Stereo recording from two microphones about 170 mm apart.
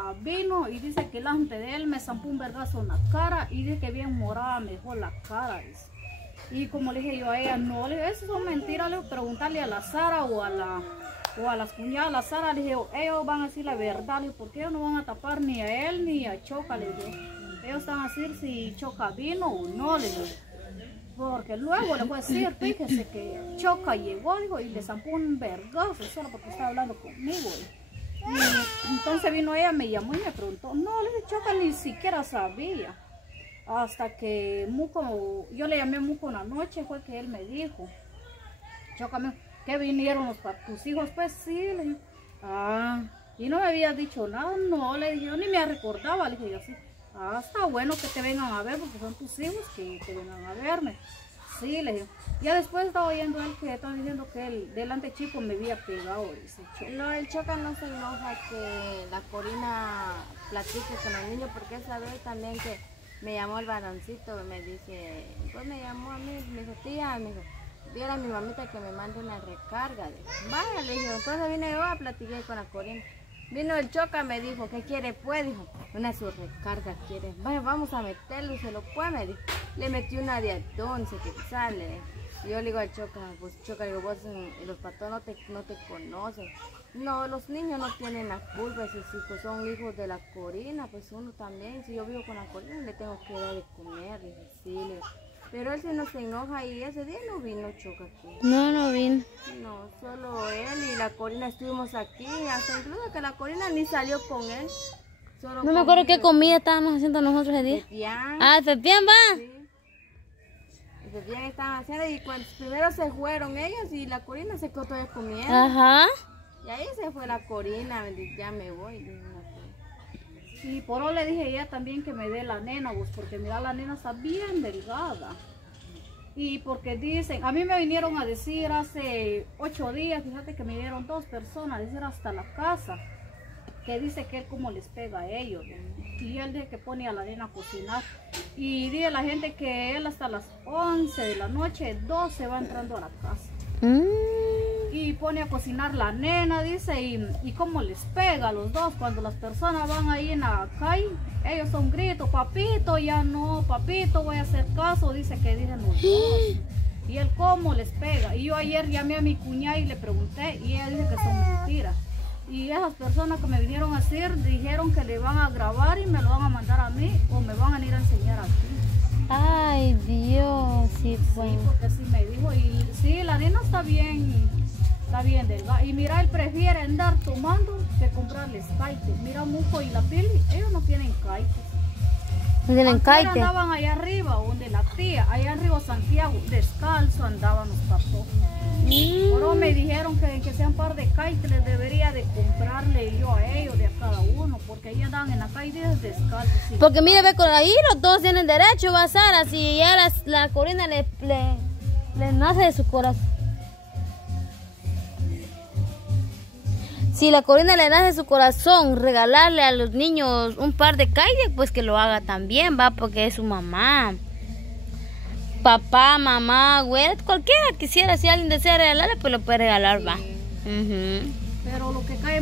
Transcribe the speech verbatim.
Vino y dice que delante de él me zampó un vergazo en la cara y dice que bien morada mejor la cara, dice. Y como le dije yo a ella, no, le dije, eso son mentiras, le dije, preguntarle a la Sara o a la o a las cuñadas, la Sara, le dije, ellos van a decir la verdad, le dije, porque ellos no van a tapar ni a él ni a Choca, le dije, ellos están a decir si Choca vino o no, le dije, porque luego le voy a decir, fíjese que Choca llegó, dijo, y le zampó un vergazo solo porque estaba hablando conmigo, y entonces vino ella, me llamó y me preguntó, no, le dije, Choca ni siquiera sabía. Hasta que Muco, yo le llamé a Muco una noche, fue que él me dijo, Choca, me, ¿qué vinieron los, tus hijos? Pues sí, le dije, ah, y no me había dicho nada, no, le dije, yo ni me recordaba, le dije yo así, ah, está bueno que te vengan a ver, porque son tus hijos que te vengan a verme, sí, le dije, ya después estaba oyendo él que estaba diciendo que él, delante chico me había pegado, dice Choca. No, el Choca no se enoja que la Corina platique con el niño, porque esa vez también que me llamó el varoncito, me dice, pues me llamó a mí, me dijo, tía, me dijo, dile a mi mamita que me mande una recarga. Vaya, le dije, entonces vine yo a platicar con la Corina. Vino el Choca, me dijo, ¿qué quiere pues? Dijo, una su recarga quiere. Vaya, vamos a meterlo, se lo puede, me dijo. Le metí una de once que sale. Y yo le digo al Choca, pues Choca, digo, vos, los patos no te, no te conocen. No, los niños no tienen la culpa, esos hijos son hijos de la Corina, pues uno también, si yo vivo con la Corina le tengo que dar de comer, y decirle. Pero él se no se enoja y ese día no vino Choca aquí. No, no vino. No, solo él y la Corina estuvimos aquí, hasta incluso que la Corina ni salió con él. Solo no me acuerdo qué comida estábamos haciendo nosotros ese día. Pepián. Ah, Pepián va. Sí. Pepián estaban haciendo y cuando primero se fueron ellos y la Corina se quedó todavía comiendo. Ajá. Y ahí se fue la Corina, ya me voy. Y por hoy le dije a ella también que me dé la nena, vos, porque mira, la nena está bien delgada. Y porque dicen, a mí me vinieron a decir hace ocho días, fíjate que me dieron dos personas a decir hasta la casa, que dice que él como les pega a ellos, ¿no? Y él dice que pone a la nena a cocinar. Y dice la gente que él hasta las once de la noche, doce va entrando a la casa. Mm. Y pone a cocinar la nena, dice, y, y cómo les pega a los dos cuando las personas van ahí en la calle, ellos son gritos, papito, ya no, papito, voy a hacer caso, dice que dicen los dos. Y él cómo les pega. Y yo ayer llamé a mi cuñada y le pregunté, y ella dice que son mentiras. Y esas personas que me vinieron a decir, dijeron que le van a grabar y me lo van a mandar a mí, o me van a ir a enseñar aquí. Ay, Dios, sí, pues. Sí, porque sí me dijo, y sí, la nena está bien, está bien delgada. Y mira, él prefiere andar tomando que comprarles caites. Mira, Muco y la Pili, ellos no tienen caites. ¿No tienen caites? Andaban allá arriba, donde la tía, allá arriba Santiago, descalzo andaban los patojos. Mm. Pero me dijeron que, que sean par de caites les debería de comprarle yo a ellos, de a cada uno, porque ahí andaban en la calle descalzos. Sí. Porque mire, ve con ahí, los dos tienen derecho, va a Sara, si ya la, la Corina le, le, le nace de su corazón. Si la Corina le nace de su corazón regalarle a los niños un par de caites, pues que lo haga también, va, porque es su mamá. Papá, mamá, güey, cualquiera quisiera, si alguien desea regalarle, pues lo puede regalar, sí. Va. Uh-huh. Pero lo que cae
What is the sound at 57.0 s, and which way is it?
Speech, 15° left (ahead or behind).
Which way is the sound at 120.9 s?
10° right (ahead or behind).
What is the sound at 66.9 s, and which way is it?
A child's voice, 20° left (ahead or behind).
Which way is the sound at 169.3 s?
35° left (ahead or behind).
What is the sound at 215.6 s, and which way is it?
A woman's voice, 15° left (ahead or behind).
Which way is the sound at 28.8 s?
10° right (ahead or behind).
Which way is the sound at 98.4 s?
35° left (ahead or behind).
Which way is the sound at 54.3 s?
10° right (ahead or behind).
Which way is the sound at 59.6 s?
15° left (ahead or behind).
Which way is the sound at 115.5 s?
35° left (ahead or behind).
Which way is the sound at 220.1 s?
5° left (ahead or behind).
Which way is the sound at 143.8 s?
20° left (ahead or behind).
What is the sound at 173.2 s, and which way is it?
Speech, 5° right (ahead or behind).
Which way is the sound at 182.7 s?
15° left (ahead or behind).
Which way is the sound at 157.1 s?
10° right (ahead or behind).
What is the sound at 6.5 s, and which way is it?
Speech, 10° right (ahead or behind).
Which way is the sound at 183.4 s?
5° right (ahead or behind).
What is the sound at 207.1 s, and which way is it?
A woman's voice, 20° left (ahead or behind).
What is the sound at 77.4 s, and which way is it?
A child's voice, 20° left (ahead or behind).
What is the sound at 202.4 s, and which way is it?
Speech, 30° left (ahead or behind).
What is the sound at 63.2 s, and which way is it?
Speech, 15° left (ahead or behind).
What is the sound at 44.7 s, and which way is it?
Speech, 10° right (ahead or behind).